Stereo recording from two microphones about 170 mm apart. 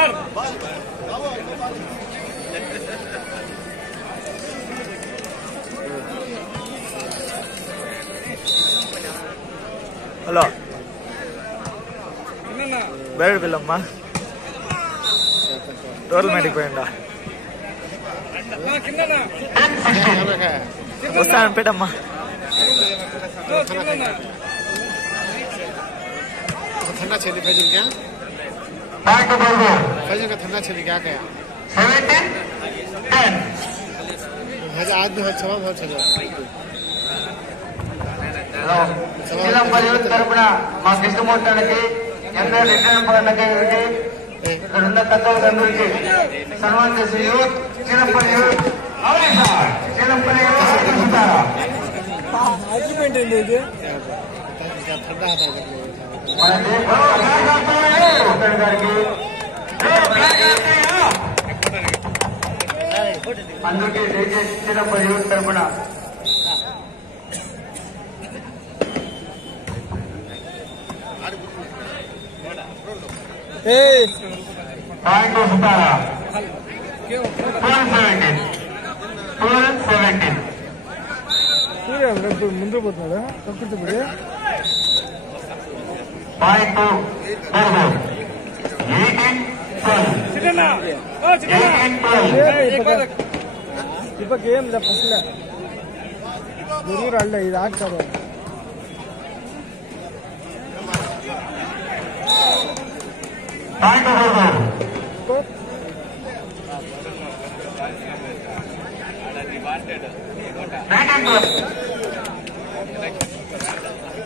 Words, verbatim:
hello బయట పిల్లమ్మా టోర్నమెంట్కి పోయిందా వస్తాను పెట్టమ్మా ठंडा चली फैजल क्या फैजल का ठंडा चली क्या क्या आज भी हर सवाल हर चलो జిల్లా పరిషత్ తరపున మా కృష్ణమూర్తికి ఎన్నో రిటర్న్ పడనకి ఇక్కడ ఉన్న పెద్దలందరికీ సన్మానం చేసి యూత్ చిన్నప్పటి చిన్నప్పటి అందరికీ దయచేసి చిన్నప్పటి యూత్ తరపున పాయింట్ వస్తారా ముందు పోతున్నాడా తక్కువ పాయింట్ ಇಪ್ಪ ಗೇಮ್ ಫಸ್ಟ್ಲ ಗುರೂರು ಅಲ್ಲ ಇದು ಆಗ್ತದೆ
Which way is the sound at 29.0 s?
30° right (ahead or behind).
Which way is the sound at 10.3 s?
15° right (ahead or behind).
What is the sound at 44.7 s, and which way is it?
A man's voice, 40° right (ahead or behind).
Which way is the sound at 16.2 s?
5° right (ahead or behind).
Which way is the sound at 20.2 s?
45° right (ahead or behind).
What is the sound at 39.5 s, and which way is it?
A man's voice, 35° right (ahead or behind).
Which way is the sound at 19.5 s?
35° right (ahead or behind).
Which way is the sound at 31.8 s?
30° right (ahead or behind).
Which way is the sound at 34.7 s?
55° right (ahead or behind).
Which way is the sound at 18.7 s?
60° right (ahead or behind).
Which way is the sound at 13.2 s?
5° right (ahead or behind).